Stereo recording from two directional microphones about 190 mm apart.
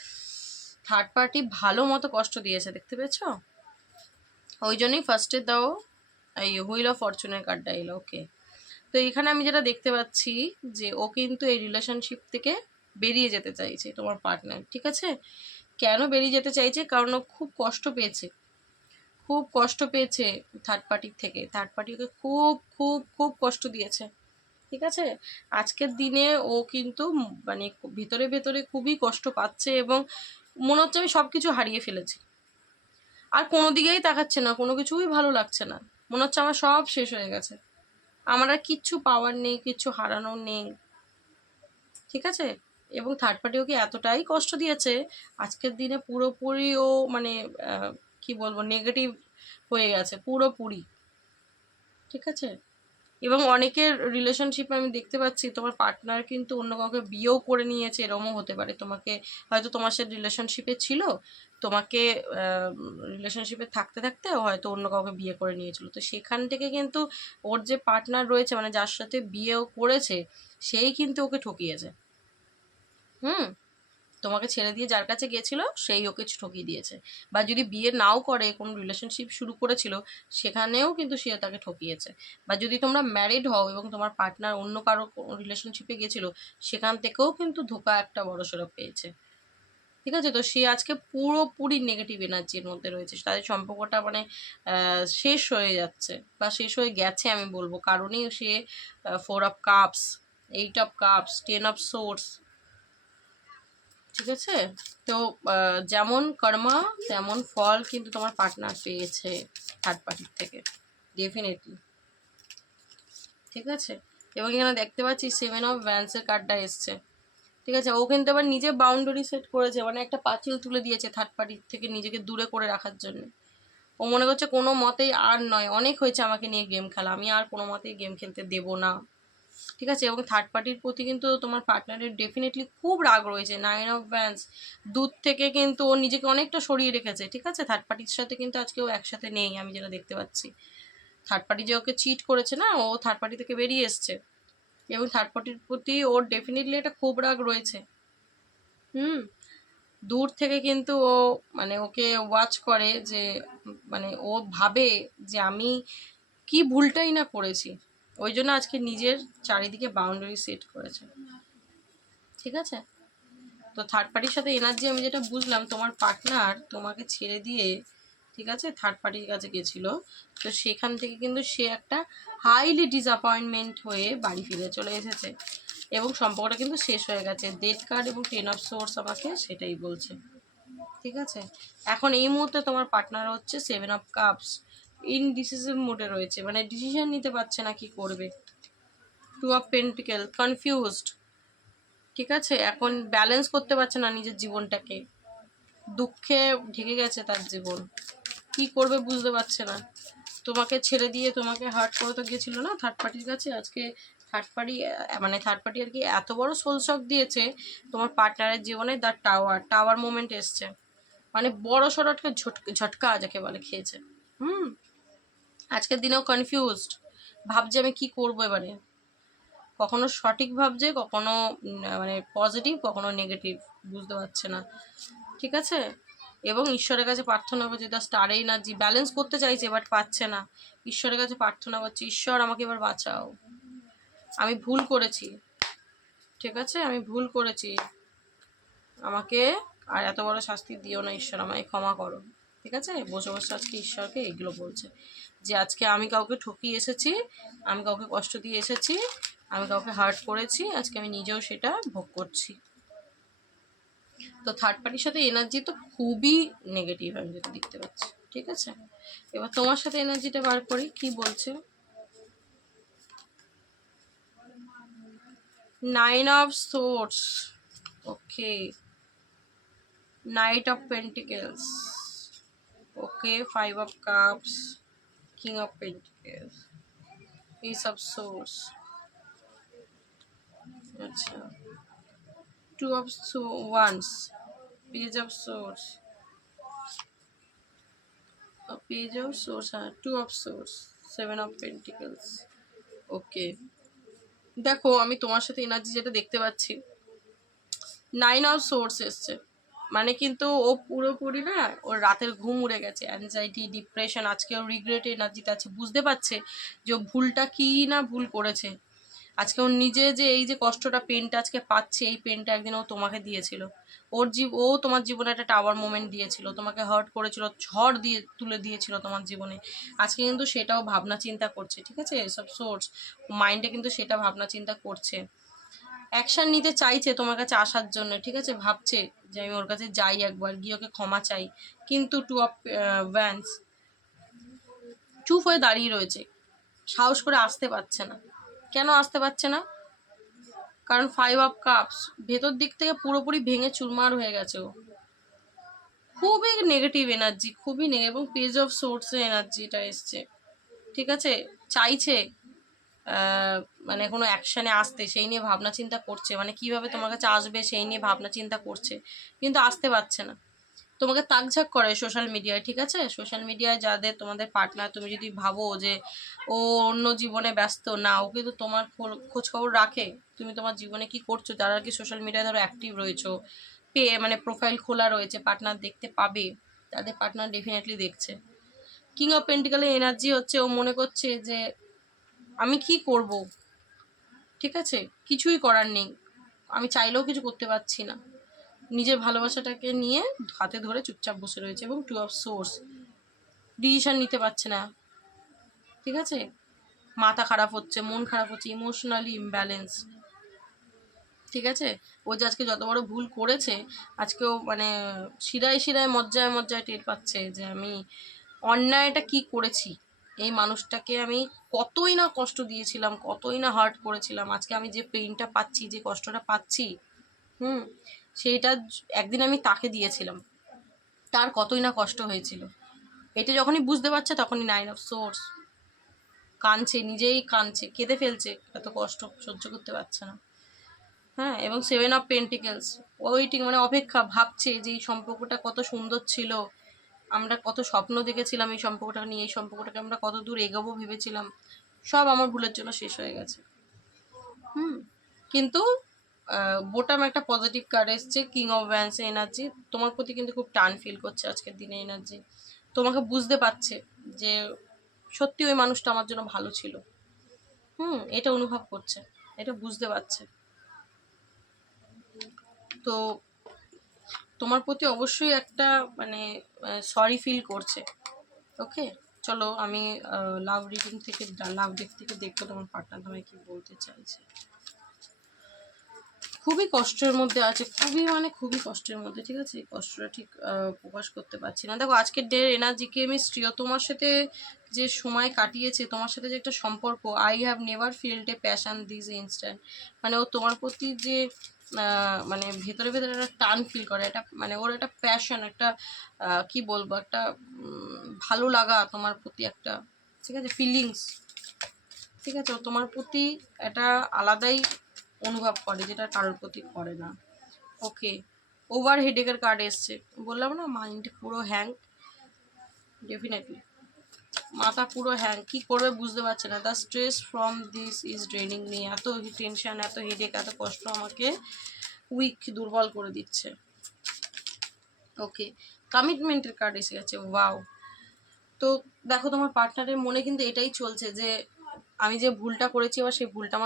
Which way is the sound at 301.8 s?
10° right (ahead or behind).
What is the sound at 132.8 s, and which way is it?
Speech, 10° right (ahead or behind).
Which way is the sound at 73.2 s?
10° right (ahead or behind).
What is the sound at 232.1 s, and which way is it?
Speech, 5° right (ahead or behind).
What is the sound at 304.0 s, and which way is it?
Speech, 5° right (ahead or behind).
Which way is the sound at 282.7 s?
15° right (ahead or behind).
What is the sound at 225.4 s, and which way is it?
Speech, 5° right (ahead or behind).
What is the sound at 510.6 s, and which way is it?
Speech, 10° right (ahead or behind).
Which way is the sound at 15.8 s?
25° right (ahead or behind).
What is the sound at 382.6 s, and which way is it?
A woman's voice, 5° right (ahead or behind).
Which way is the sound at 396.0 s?
20° right (ahead or behind).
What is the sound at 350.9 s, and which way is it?
Speech, 5° right (ahead or behind).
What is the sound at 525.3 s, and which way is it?
Speech, 10° right (ahead or behind).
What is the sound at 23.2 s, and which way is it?
A woman's voice, 10° right (ahead or behind).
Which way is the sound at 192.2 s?
5° right (ahead or behind).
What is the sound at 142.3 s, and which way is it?
A woman's voice, 20° right (ahead or behind).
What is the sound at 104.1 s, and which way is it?
Speech, 20° right (ahead or behind).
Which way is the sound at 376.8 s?
25° right (ahead or behind).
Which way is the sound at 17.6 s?
20° right (ahead or behind).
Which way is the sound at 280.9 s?
15° right (ahead or behind).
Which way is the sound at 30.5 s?
30° right (ahead or behind).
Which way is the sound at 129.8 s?
5° right (ahead or behind).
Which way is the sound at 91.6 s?
20° right (ahead or behind).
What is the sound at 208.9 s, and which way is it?
Speech, 10° right (ahead or behind).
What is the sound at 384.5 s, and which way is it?
A woman's voice, 10° right (ahead or behind).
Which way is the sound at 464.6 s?
20° right (ahead or behind).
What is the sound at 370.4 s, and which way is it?
Speech, 20° right (ahead or behind).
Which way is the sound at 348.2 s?
20° right (ahead or behind).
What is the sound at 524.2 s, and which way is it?
Typing, 10° right (ahead or behind).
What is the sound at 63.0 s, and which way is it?
Speech, 25° right (ahead or behind).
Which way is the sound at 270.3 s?
10° right (ahead or behind).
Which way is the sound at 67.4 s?
25° right (ahead or behind).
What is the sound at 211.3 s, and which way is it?
Speech, 25° right (ahead or behind).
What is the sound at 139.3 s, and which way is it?
A woman's voice, centre (ahead or behind).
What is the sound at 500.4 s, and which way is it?
Speech, 10° right (ahead or behind).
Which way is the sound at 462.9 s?
10° right (ahead or behind).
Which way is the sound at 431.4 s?
10° right (ahead or behind).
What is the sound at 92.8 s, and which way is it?
Speech, 5° right (ahead or behind).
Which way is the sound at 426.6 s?
10° right (ahead or behind).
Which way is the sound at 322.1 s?
20° right (ahead or behind).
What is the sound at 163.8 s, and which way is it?
Speech, 20° right (ahead or behind).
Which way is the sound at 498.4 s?
10° right (ahead or behind).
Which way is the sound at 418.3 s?
20° right (ahead or behind).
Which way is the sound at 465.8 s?
30° right (ahead or behind).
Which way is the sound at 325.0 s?
10° right (ahead or behind).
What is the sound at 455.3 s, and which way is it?
A woman's voice, 5° right (ahead or behind).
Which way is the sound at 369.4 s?
10° right (ahead or behind).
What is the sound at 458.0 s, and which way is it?
A woman's voice, 20° right (ahead or behind).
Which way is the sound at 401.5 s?
10° right (ahead or behind).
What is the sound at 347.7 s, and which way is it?
Speech, 20° right (ahead or behind).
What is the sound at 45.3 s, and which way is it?
Speech, 20° right (ahead or behind).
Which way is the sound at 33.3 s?
10° right (ahead or behind).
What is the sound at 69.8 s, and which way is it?
Speech, 25° right (ahead or behind).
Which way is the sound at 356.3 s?
10° right (ahead or behind).